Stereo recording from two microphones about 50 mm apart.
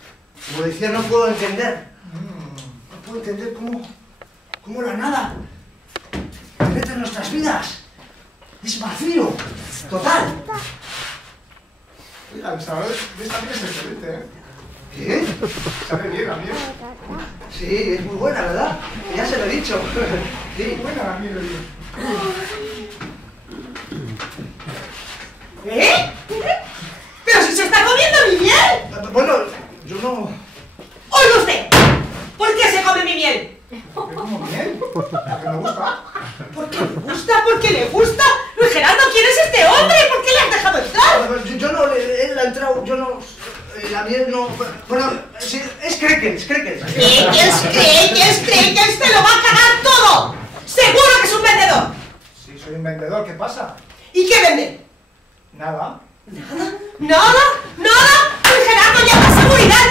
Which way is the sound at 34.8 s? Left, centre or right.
Right.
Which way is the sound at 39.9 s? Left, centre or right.
Centre.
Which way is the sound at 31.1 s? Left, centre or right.
Centre.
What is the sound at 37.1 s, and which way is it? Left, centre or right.
Chuckle, centre.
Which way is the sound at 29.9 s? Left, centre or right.
Centre.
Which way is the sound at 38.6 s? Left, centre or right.
Centre.